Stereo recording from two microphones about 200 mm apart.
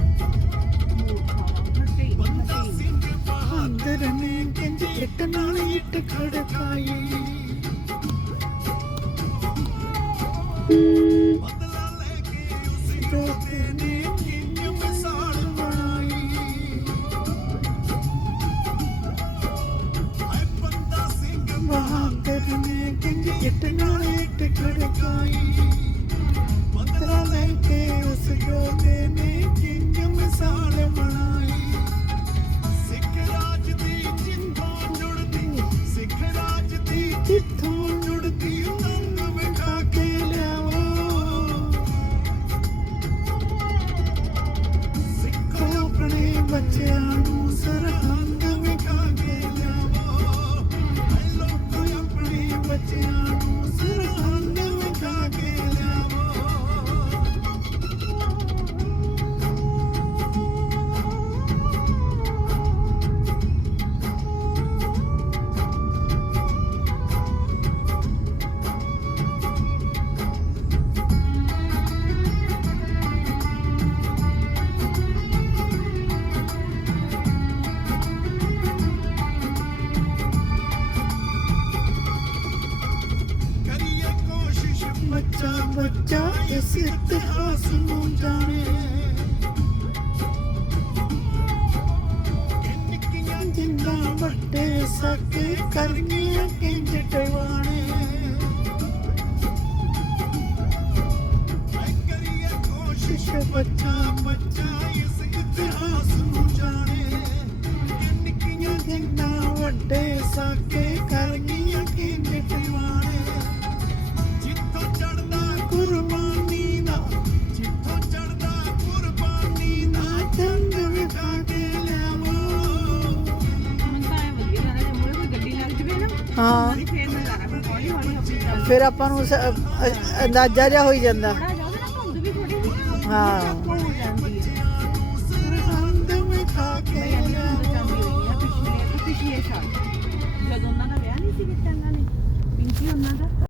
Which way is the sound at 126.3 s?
20° left (ahead or behind).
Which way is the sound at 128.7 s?
20° left (ahead or behind).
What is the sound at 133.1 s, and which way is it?
Music, 15° left (ahead or behind).